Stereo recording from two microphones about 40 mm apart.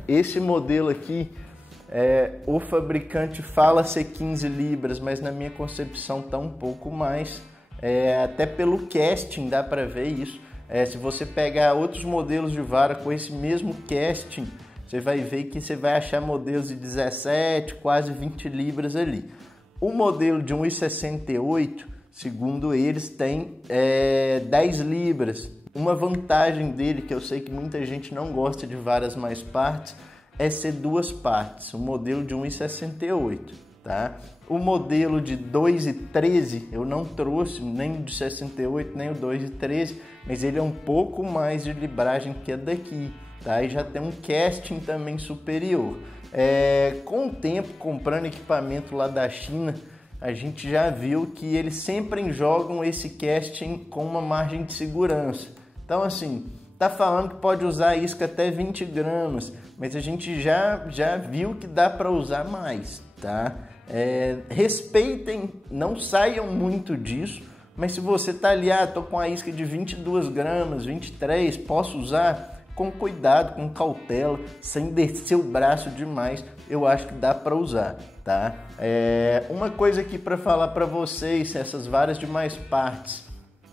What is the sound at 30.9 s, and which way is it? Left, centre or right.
Speech, right.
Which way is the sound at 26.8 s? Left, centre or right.
Centre.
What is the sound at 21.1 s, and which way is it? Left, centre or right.
Speech, right.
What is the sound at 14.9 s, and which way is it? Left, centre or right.
Speech, centre.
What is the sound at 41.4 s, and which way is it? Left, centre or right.
Speech, right.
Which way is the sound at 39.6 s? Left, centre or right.
Right.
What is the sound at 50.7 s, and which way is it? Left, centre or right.
Speech, centre.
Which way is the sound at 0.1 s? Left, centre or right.
Left.